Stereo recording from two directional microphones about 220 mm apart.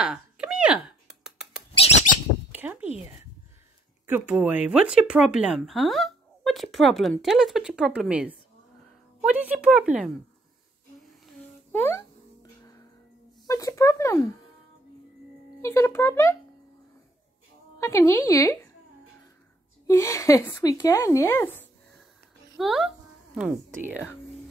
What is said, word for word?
Come here. Come here. Good boy. What's your problem, huh? What's your problem? Tell us what your problem is. What is your problem? Hmm? What's your problem? You got a problem? I can hear you. Yes, we can, yes. Huh? Oh dear.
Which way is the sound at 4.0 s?
10° right (ahead or behind).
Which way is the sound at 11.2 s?
10° left (ahead or behind).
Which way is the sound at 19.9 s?
15° left (ahead or behind).